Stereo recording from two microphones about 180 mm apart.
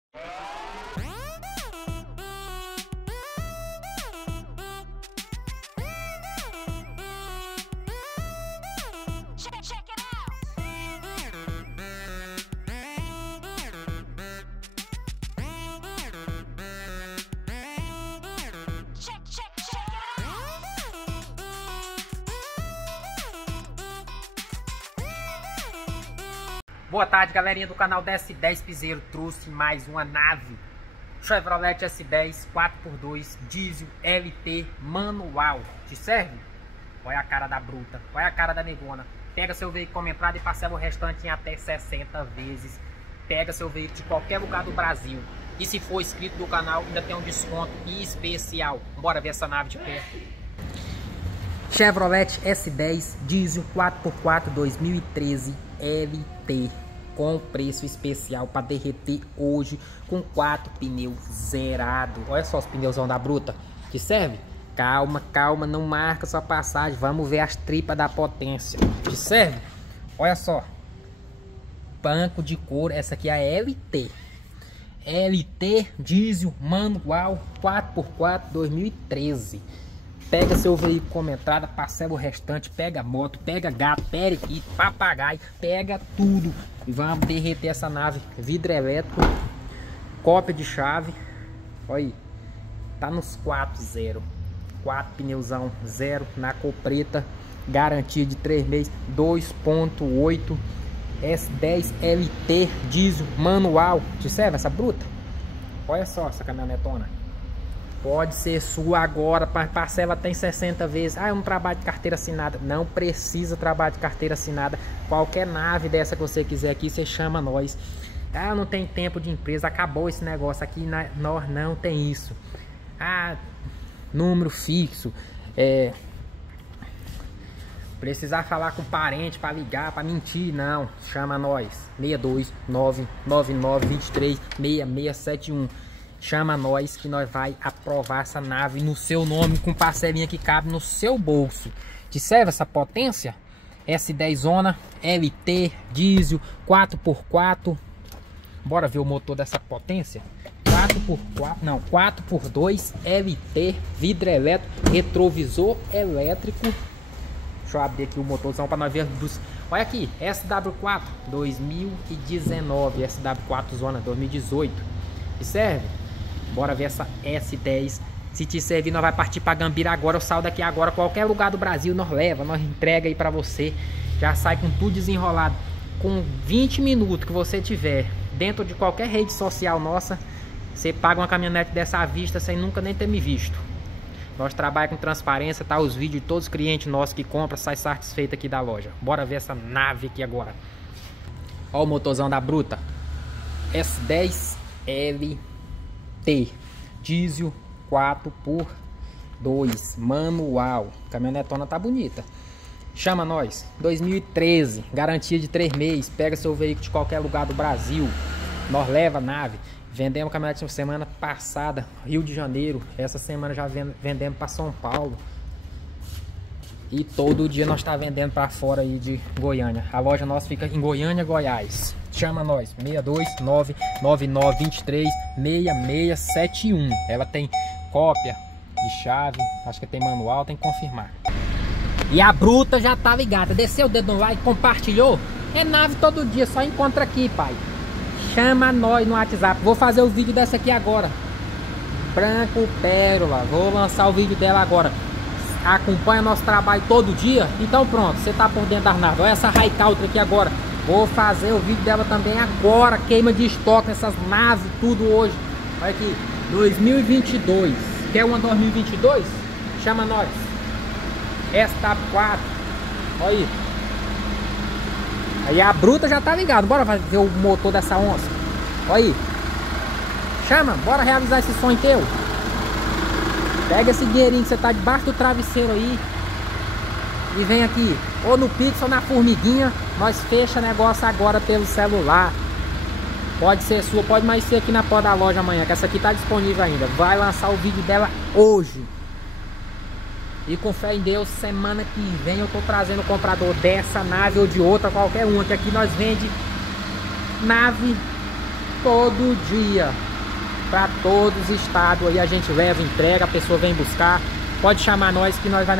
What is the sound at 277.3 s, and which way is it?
Speech, 15° left (ahead or behind).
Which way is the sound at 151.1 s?
50° left (ahead or behind).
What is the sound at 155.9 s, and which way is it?
Speech, 25° left (ahead or behind).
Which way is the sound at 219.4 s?
5° left (ahead or behind).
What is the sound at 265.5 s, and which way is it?
Speech, 15° left (ahead or behind).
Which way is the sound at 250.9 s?
15° left (ahead or behind).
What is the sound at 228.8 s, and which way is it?
Speech, 20° left (ahead or behind).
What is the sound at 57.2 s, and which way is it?
Speech, 25° left (ahead or behind).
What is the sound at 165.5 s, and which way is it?
Speech, 5° left (ahead or behind).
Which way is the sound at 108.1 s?
10° left (ahead or behind).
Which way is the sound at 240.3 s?
40° left (ahead or behind).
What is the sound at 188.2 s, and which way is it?
A man's voice, 5° left (ahead or behind).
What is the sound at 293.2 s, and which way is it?
Speech, 10° left (ahead or behind).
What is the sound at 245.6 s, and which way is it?
Speech, 20° left (ahead or behind).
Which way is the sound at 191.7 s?
Centre (ahead or behind).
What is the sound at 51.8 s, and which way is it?
Speech, 10° left (ahead or behind).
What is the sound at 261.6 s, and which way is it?
Speech, 5° left (ahead or behind).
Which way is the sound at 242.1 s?
20° left (ahead or behind).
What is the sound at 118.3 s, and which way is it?
A man's voice, 15° left (ahead or behind).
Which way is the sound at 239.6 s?
25° left (ahead or behind).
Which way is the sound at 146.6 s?
30° right (ahead or behind).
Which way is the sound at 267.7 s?
15° left (ahead or behind).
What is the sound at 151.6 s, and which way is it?
Speech, 35° left (ahead or behind).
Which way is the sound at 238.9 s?
Centre (ahead or behind).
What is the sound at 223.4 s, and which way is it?
Speech, 10° right (ahead or behind).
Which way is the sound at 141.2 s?
15° left (ahead or behind).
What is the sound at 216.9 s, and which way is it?
Speech, 30° left (ahead or behind).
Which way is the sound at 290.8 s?
30° left (ahead or behind).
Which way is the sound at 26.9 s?
10° left (ahead or behind).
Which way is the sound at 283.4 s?
25° left (ahead or behind).